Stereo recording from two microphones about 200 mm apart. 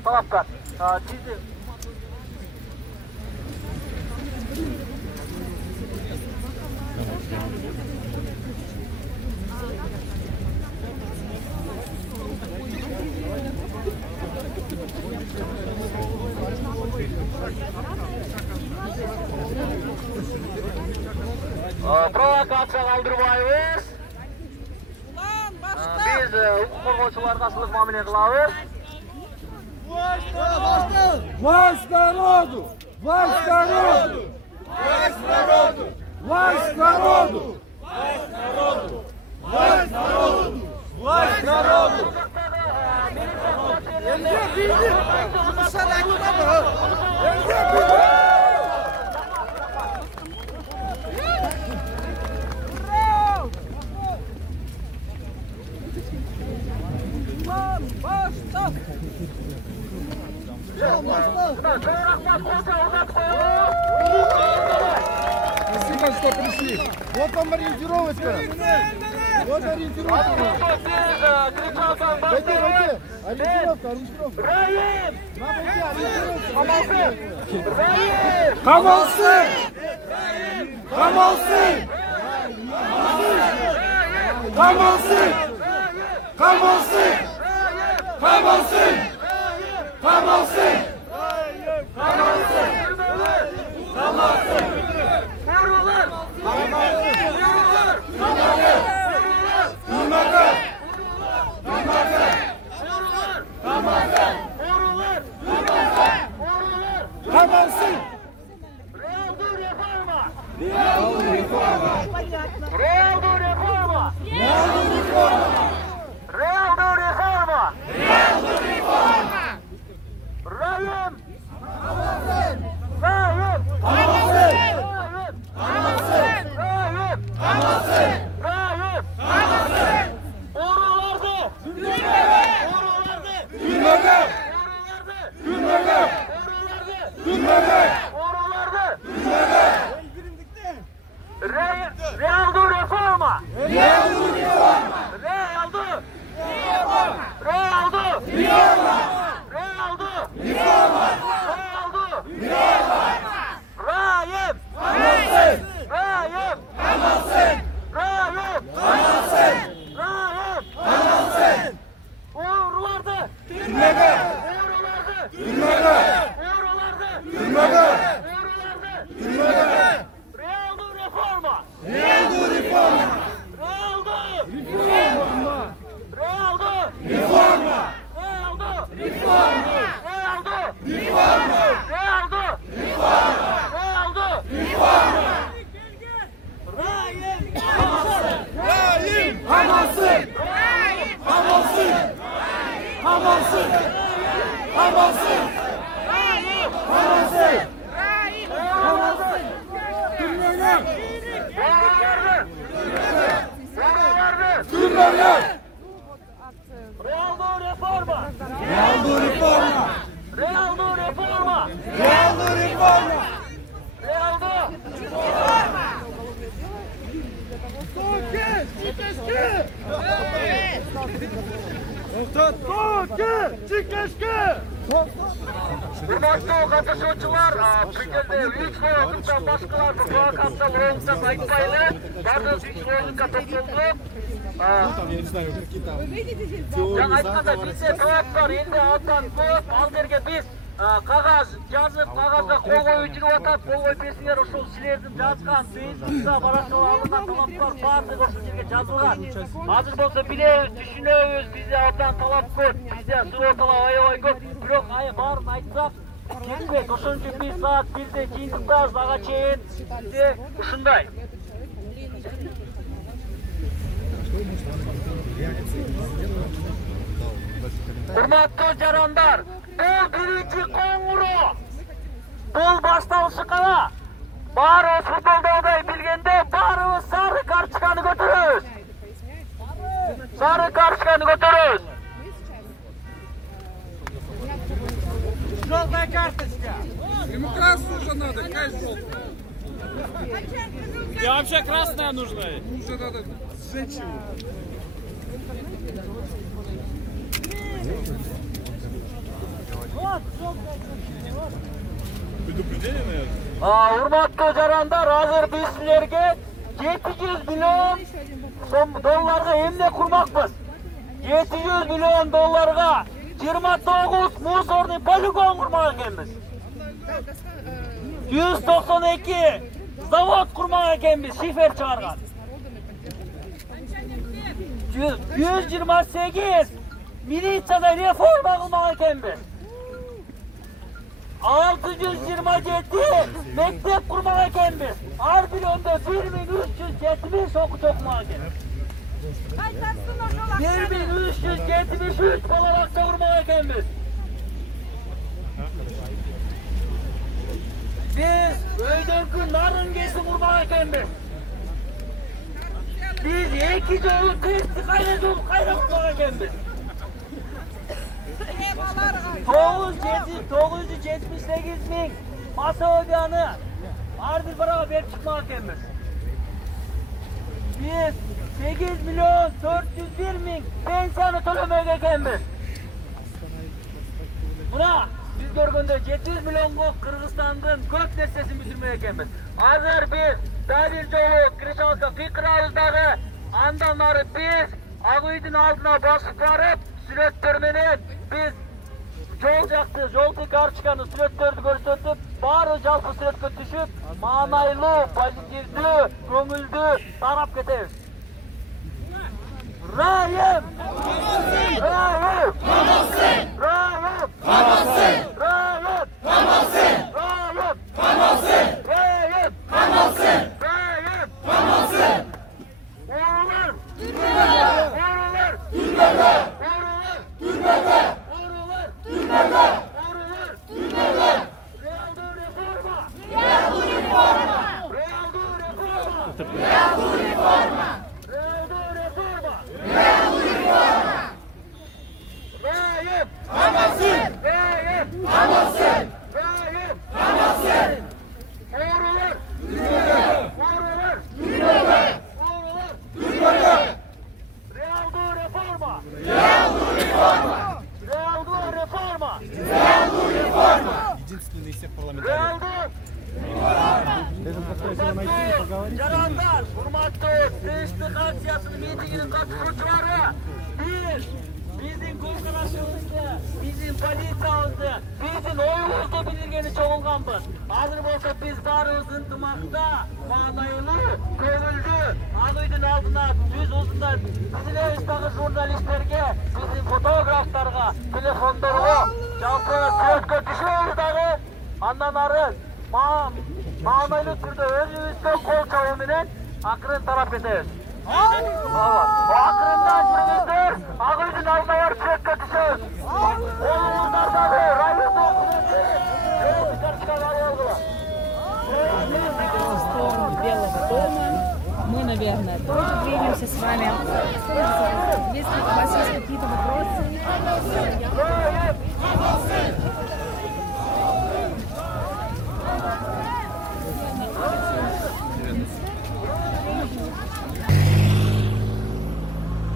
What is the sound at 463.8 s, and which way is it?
Speech, 45° right (ahead or behind).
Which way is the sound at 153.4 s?
Centre (ahead or behind).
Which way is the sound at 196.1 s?
30° right (ahead or behind).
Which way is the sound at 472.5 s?
50° right (ahead or behind).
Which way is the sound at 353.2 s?
60° right (ahead or behind).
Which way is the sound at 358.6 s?
30° left (ahead or behind).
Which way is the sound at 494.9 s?
20° left (ahead or behind).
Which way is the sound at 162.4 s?
20° right (ahead or behind).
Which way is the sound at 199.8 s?
15° left (ahead or behind).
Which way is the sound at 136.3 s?
55° right (ahead or behind).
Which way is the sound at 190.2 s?
60° right (ahead or behind).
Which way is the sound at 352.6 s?
55° left (ahead or behind).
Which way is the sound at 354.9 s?
50° right (ahead or behind).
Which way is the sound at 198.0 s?
15° right (ahead or behind).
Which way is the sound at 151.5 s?
5° right (ahead or behind).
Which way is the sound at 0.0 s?
15° right (ahead or behind).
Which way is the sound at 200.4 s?
60° right (ahead or behind).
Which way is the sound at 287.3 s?
60° left (ahead or behind).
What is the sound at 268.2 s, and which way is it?
Speech, 55° right (ahead or behind).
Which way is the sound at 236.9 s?
60° right (ahead or behind).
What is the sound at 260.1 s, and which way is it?
Speech, 60° right (ahead or behind).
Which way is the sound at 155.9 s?
Centre (ahead or behind).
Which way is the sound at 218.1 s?
55° left (ahead or behind).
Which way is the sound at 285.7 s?
15° left (ahead or behind).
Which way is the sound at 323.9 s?
60° left (ahead or behind).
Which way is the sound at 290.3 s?
60° left (ahead or behind).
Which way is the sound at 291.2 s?
30° right (ahead or behind).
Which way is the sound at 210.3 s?
25° right (ahead or behind).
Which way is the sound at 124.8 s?
10° left (ahead or behind).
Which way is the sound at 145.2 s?
5° right (ahead or behind).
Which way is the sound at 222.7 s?
10° left (ahead or behind).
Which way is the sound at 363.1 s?
Centre (ahead or behind).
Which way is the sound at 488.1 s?
60° right (ahead or behind).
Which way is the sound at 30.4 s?
60° left (ahead or behind).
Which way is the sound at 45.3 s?
35° right (ahead or behind).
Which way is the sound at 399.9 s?
10° right (ahead or behind).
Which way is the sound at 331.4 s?
30° right (ahead or behind).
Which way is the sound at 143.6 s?
20° right (ahead or behind).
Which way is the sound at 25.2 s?
30° left (ahead or behind).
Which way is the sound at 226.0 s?
60° right (ahead or behind).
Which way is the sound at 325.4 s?
5° right (ahead or behind).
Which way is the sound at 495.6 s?
55° left (ahead or behind).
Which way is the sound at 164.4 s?
50° right (ahead or behind).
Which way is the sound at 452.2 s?
15° right (ahead or behind).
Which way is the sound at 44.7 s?
40° right (ahead or behind).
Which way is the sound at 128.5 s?
5° right (ahead or behind).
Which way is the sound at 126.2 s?
5° right (ahead or behind).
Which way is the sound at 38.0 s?
30° left (ahead or behind).